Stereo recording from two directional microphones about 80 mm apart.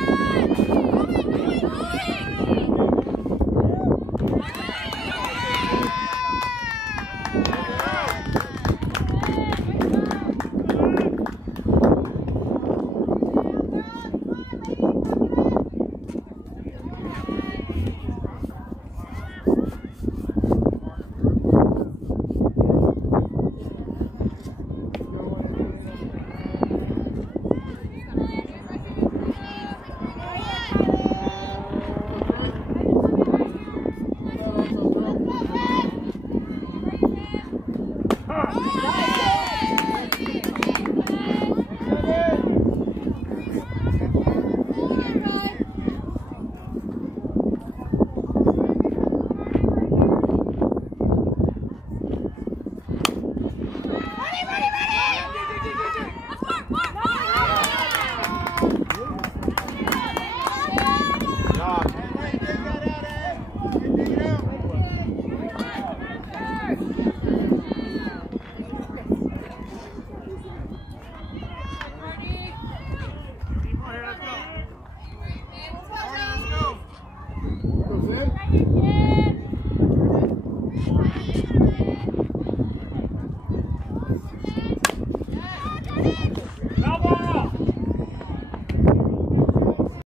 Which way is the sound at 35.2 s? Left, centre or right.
Centre.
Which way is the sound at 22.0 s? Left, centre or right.
Centre.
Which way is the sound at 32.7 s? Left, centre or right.
Centre.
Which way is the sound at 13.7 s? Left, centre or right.
Right.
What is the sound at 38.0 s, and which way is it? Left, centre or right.
Sheep, centre.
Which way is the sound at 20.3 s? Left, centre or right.
Right.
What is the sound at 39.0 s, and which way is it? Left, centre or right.
Run, centre.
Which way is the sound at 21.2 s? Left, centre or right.
Centre.